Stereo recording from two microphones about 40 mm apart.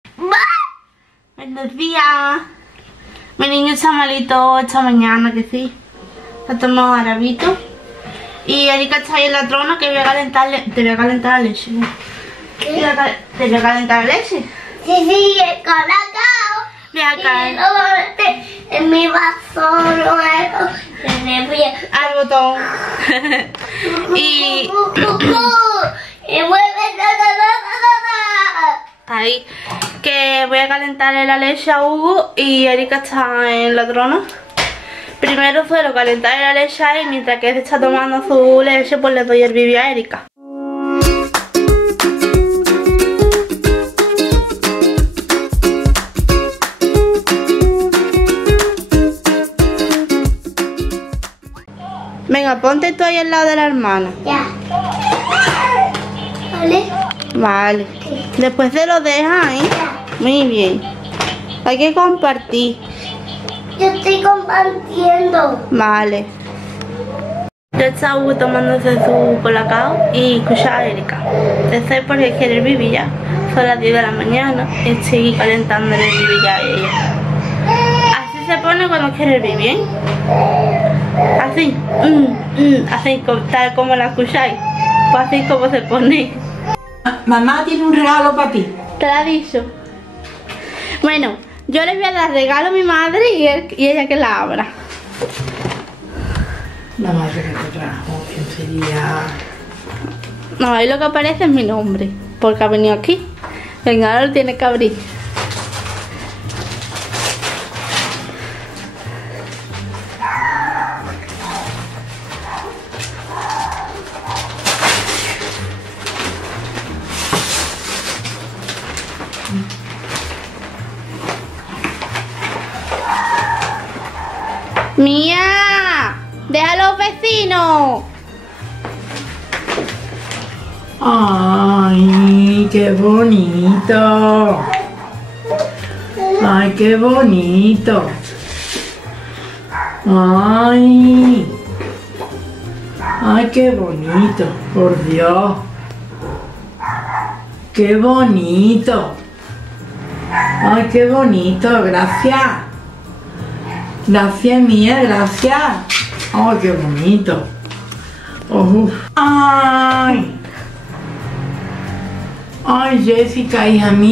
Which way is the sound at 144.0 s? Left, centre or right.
Centre.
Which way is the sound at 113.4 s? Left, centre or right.
Centre.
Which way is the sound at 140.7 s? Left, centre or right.
Centre.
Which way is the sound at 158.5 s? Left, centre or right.
Centre.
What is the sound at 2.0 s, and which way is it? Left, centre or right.
A woman's voice, centre.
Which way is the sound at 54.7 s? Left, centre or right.
Centre.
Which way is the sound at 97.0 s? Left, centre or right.
Centre.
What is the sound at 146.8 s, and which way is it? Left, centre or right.
Dog, centre.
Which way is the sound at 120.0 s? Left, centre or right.
Centre.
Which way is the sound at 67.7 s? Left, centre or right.
Centre.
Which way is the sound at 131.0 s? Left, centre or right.
Centre.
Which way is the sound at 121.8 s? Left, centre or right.
Centre.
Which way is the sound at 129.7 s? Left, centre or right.
Centre.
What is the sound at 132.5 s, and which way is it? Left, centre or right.
Speech, centre.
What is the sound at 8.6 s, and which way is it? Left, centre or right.
A woman's voice, centre.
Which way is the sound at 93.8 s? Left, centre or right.
Centre.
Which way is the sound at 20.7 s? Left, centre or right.
Centre.